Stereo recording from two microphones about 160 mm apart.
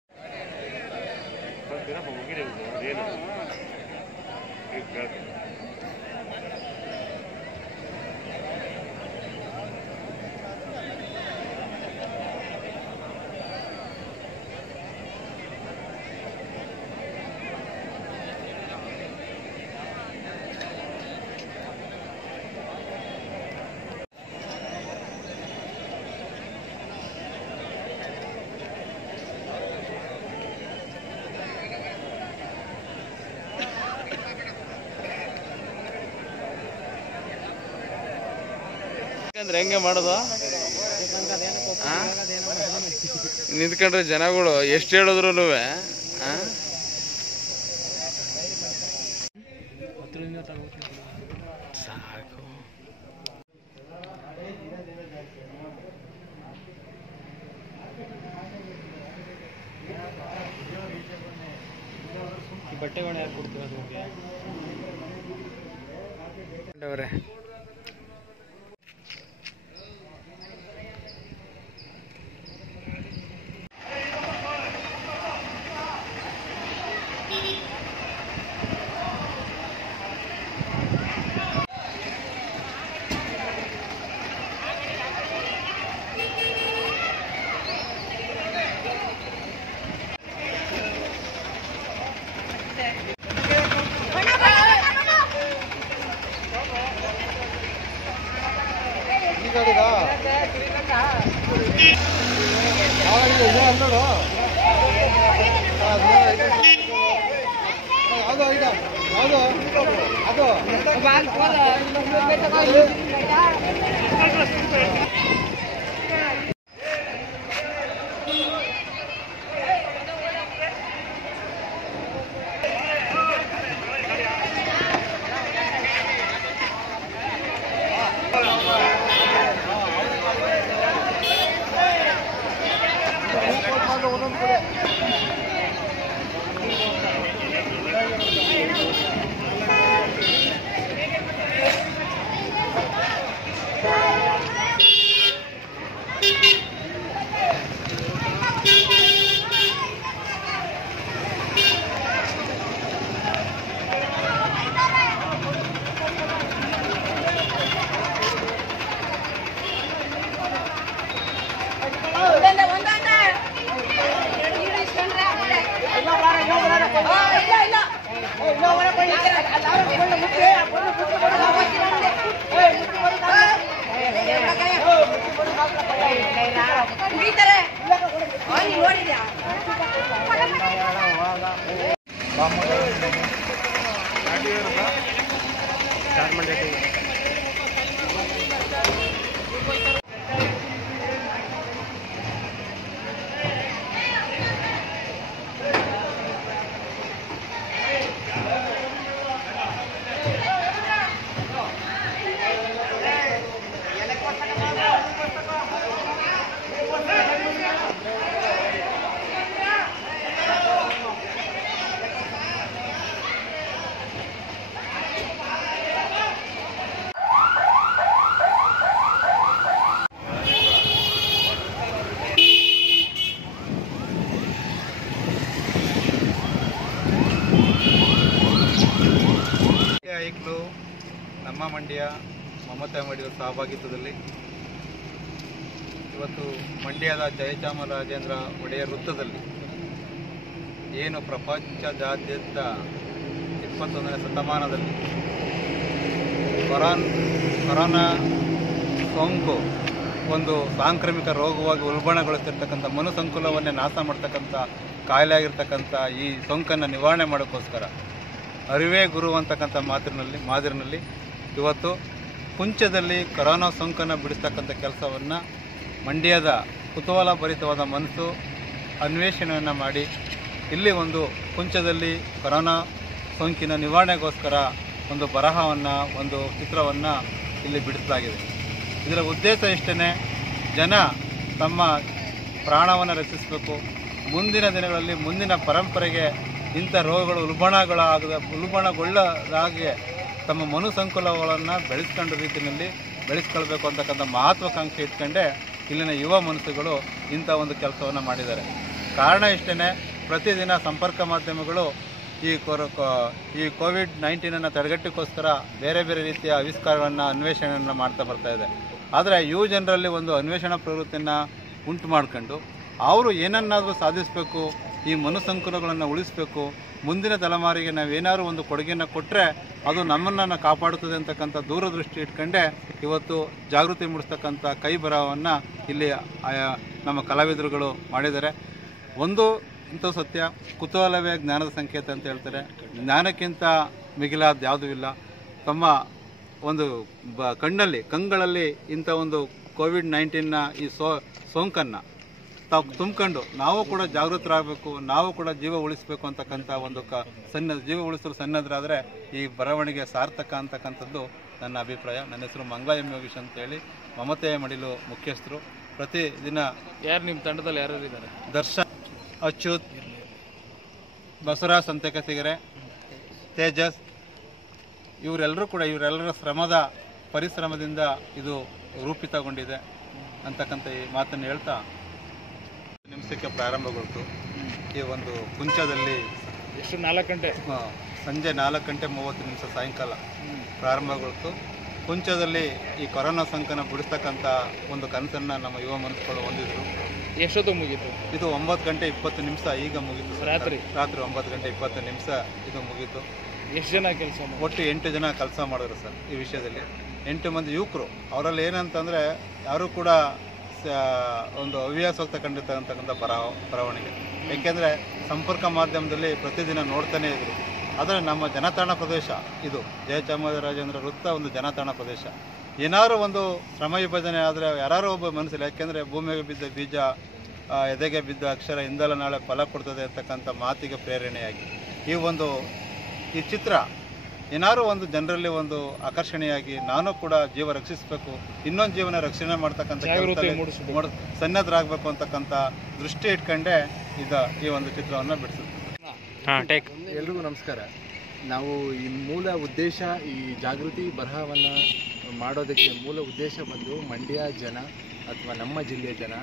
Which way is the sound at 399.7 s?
Centre (ahead or behind).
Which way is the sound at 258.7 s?
10° right (ahead or behind).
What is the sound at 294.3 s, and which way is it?
Speech, 10° right (ahead or behind).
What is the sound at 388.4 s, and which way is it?
Speech, centre (ahead or behind).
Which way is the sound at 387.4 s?
65° right (ahead or behind).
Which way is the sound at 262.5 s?
10° right (ahead or behind).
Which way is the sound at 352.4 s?
10° right (ahead or behind).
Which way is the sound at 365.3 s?
10° right (ahead or behind).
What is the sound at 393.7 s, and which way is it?
Speech, 60° right (ahead or behind).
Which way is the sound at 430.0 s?
60° right (ahead or behind).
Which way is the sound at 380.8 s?
Centre (ahead or behind).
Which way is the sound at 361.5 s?
10° right (ahead or behind).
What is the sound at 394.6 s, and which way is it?
Speech, centre (ahead or behind).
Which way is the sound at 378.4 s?
Centre (ahead or behind).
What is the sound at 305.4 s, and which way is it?
A man's voice, 5° right (ahead or behind).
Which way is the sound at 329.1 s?
10° right (ahead or behind).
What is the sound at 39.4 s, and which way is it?
Speech, 10° left (ahead or behind).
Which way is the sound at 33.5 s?
40° right (ahead or behind).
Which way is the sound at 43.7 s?
Centre (ahead or behind).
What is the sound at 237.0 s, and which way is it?
Speech, 5° right (ahead or behind).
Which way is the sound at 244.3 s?
5° right (ahead or behind).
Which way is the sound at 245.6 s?
65° right (ahead or behind).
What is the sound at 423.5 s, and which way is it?
Speech, centre (ahead or behind).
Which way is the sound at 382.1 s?
5° right (ahead or behind).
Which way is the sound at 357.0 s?
25° right (ahead or behind).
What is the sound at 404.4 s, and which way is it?
Speech, centre (ahead or behind).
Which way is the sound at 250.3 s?
10° right (ahead or behind).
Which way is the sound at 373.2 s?
Centre (ahead or behind).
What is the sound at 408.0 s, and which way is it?
Speech, 5° right (ahead or behind).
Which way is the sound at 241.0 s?
10° right (ahead or behind).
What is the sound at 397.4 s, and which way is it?
Speech, centre (ahead or behind).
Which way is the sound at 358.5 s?
5° right (ahead or behind).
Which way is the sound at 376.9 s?
60° right (ahead or behind).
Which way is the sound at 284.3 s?
5° right (ahead or behind).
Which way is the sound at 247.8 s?
5° right (ahead or behind).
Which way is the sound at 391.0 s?
Centre (ahead or behind).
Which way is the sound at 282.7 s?
10° right (ahead or behind).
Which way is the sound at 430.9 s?
5° right (ahead or behind).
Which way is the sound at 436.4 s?
Centre (ahead or behind).